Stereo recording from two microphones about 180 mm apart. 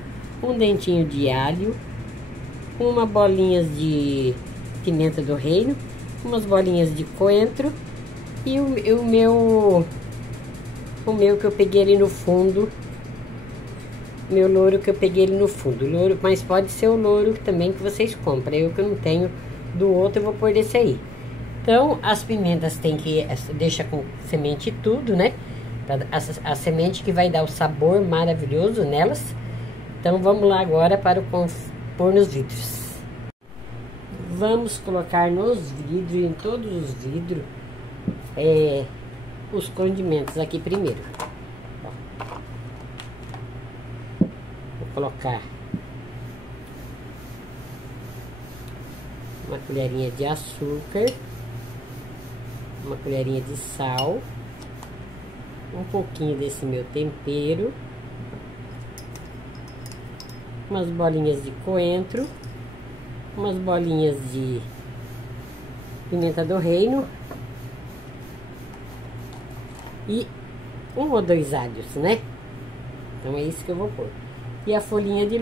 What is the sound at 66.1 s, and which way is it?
A woman's voice, 20° right (ahead or behind).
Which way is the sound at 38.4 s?
20° right (ahead or behind).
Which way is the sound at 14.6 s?
5° left (ahead or behind).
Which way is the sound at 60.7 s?
25° right (ahead or behind).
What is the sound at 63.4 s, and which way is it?
A woman's voice, 25° right (ahead or behind).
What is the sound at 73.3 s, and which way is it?
A woman's voice, 30° right (ahead or behind).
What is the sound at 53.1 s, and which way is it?
Speech, 25° right (ahead or behind).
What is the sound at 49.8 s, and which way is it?
Speech, 25° right (ahead or behind).